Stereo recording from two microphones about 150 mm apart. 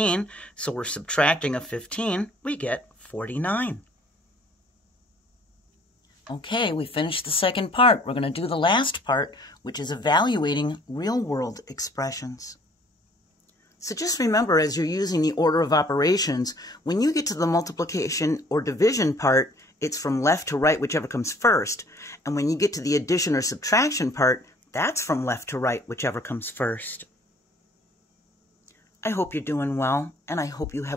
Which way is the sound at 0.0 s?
5° left (ahead or behind).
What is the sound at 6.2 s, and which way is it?
Speech, 30° left (ahead or behind).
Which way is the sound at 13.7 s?
20° left (ahead or behind).